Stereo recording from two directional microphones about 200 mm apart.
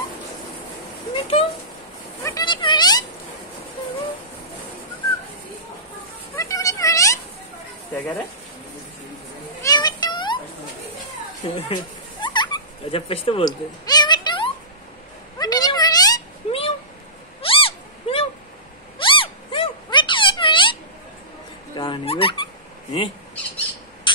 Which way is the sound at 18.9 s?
25° left (ahead or behind).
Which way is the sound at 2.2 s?
20° left (ahead or behind).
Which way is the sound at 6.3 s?
15° left (ahead or behind).